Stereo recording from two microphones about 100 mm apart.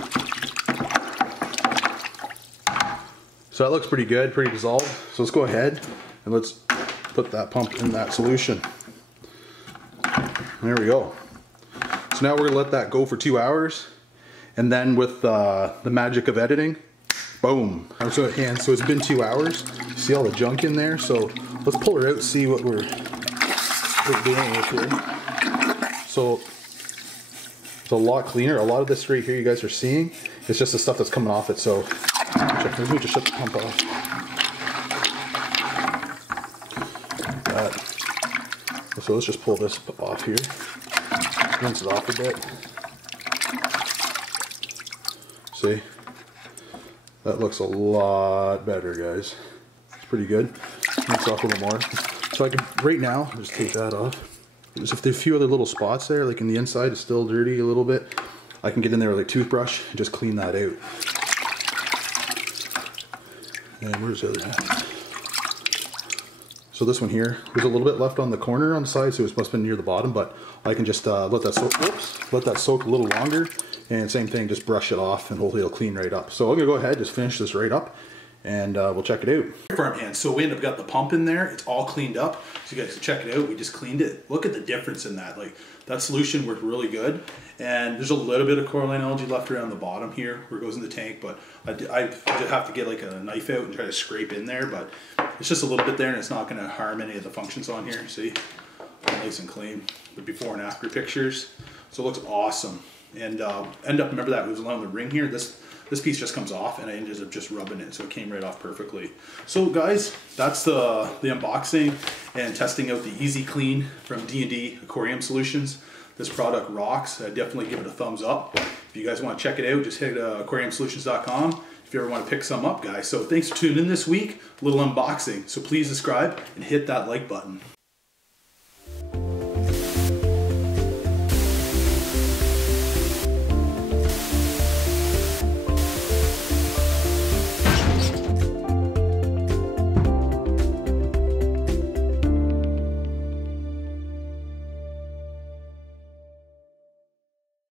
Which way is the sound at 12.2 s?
Centre (ahead or behind).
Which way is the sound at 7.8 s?
5° left (ahead or behind).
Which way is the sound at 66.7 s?
35° right (ahead or behind).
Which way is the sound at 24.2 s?
20° right (ahead or behind).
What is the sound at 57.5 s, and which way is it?
Mantra, 15° right (ahead or behind).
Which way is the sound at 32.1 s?
10° right (ahead or behind).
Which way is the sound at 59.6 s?
30° right (ahead or behind).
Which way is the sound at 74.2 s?
45° right (ahead or behind).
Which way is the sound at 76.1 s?
20° right (ahead or behind).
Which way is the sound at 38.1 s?
5° right (ahead or behind).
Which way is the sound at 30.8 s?
10° right (ahead or behind).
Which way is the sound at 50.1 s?
25° right (ahead or behind).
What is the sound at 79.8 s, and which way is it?
Speech, centre (ahead or behind).